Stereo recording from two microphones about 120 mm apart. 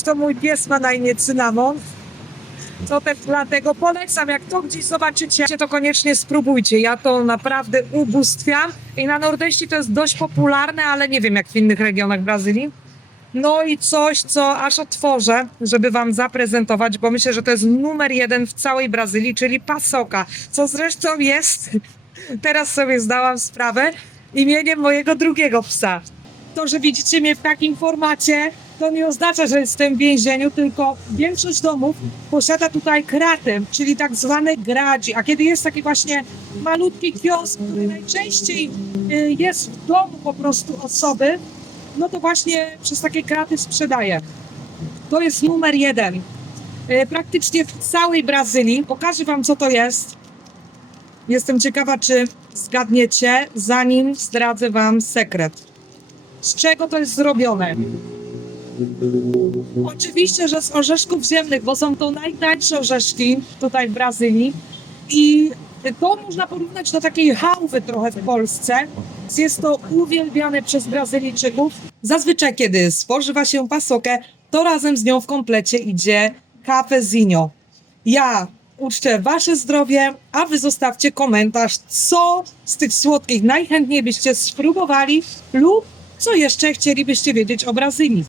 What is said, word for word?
To mój pies ma na imię Cynamon. To też dlatego polecam, jak to gdzieś zobaczycie, to koniecznie spróbujcie. Ja to naprawdę ubóstwiam i na Nordeste to jest dość popularne, ale nie wiem jak w innych regionach Brazylii. No i coś, co aż otworzę, żeby wam zaprezentować, bo myślę, że to jest numer jeden w całej Brazylii, czyli paçoca, co zresztą jest, teraz sobie zdałam sprawę, imieniem mojego drugiego psa. To, że widzicie mnie w takim formacie, to nie oznacza, że jestem w więzieniu, tylko większość domów posiada tutaj kratę, czyli tak zwane gradzi. A kiedy jest taki właśnie malutki kiosk, który najczęściej jest w domu po prostu osoby, no to właśnie przez takie kraty sprzedaje. To jest numer jeden. Praktycznie w całej Brazylii. Pokażę wam, co to jest. Jestem ciekawa, czy zgadniecie, zanim zdradzę wam sekret. Z czego to jest zrobione? Oczywiście, że z orzeszków ziemnych, bo są to najtańsze orzeszki tutaj w Brazylii. I to można porównać do takiej chałwy trochę w Polsce. Jest to uwielbiane przez Brazylijczyków. Zazwyczaj, kiedy spożywa się paçokę, to razem z nią w komplecie idzie cafezinho. Ja uczczę wasze zdrowie, a wy zostawcie komentarz, co z tych słodkich najchętniej byście spróbowali lub co jeszcze chcielibyście wiedzieć o Brazylii.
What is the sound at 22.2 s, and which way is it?
A woman's voice, 20° left (ahead or behind).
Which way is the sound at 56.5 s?
20° left (ahead or behind).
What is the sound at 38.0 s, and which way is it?
A woman's voice, 15° left (ahead or behind).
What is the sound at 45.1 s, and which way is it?
Speech, 15° left (ahead or behind).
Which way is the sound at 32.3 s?
20° left (ahead or behind).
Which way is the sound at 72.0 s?
15° left (ahead or behind).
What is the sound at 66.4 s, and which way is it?
Speech, 20° left (ahead or behind).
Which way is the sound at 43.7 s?
15° left (ahead or behind).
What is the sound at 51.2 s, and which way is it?
Speech, 20° left (ahead or behind).